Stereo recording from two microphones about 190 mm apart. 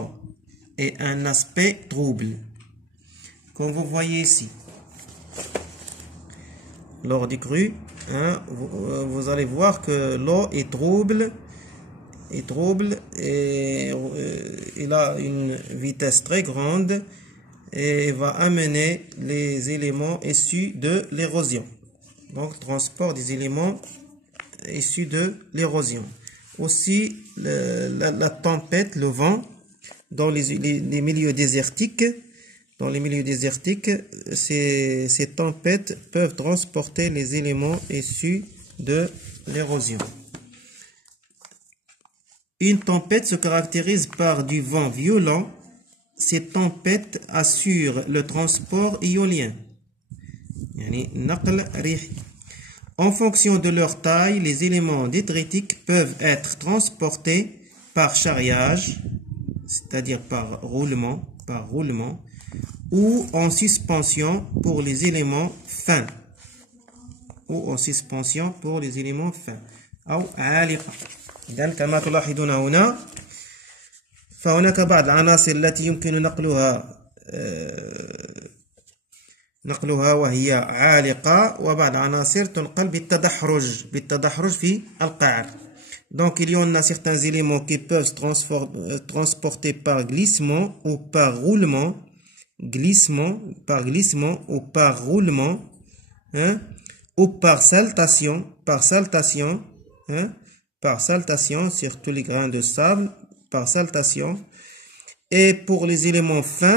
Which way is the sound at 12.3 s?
60° right (ahead or behind).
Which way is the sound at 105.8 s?
60° right (ahead or behind).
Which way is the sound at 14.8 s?
50° right (ahead or behind).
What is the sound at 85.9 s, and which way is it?
A man's voice, 55° right (ahead or behind).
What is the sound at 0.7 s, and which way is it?
A man's voice, 60° right (ahead or behind).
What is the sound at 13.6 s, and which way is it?
Mantra, 90° right.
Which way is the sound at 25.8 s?
60° right (ahead or behind).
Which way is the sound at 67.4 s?
55° right (ahead or behind).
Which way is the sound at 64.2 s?
55° right (ahead or behind).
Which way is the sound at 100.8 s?
55° right (ahead or behind).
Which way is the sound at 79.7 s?
55° right (ahead or behind).